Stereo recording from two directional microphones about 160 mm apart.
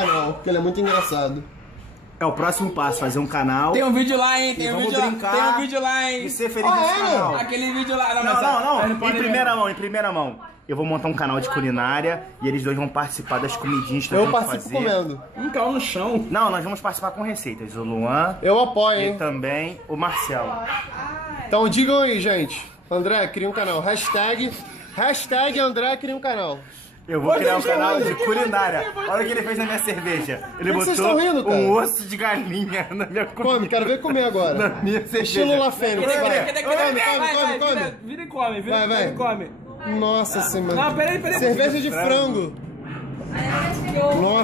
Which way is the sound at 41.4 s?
40° left (ahead or behind).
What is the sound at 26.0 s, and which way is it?
Speech, 30° left (ahead or behind).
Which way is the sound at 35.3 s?
45° left (ahead or behind).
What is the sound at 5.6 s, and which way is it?
Speech, 5° right (ahead or behind).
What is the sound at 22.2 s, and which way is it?
Speech, 45° left (ahead or behind).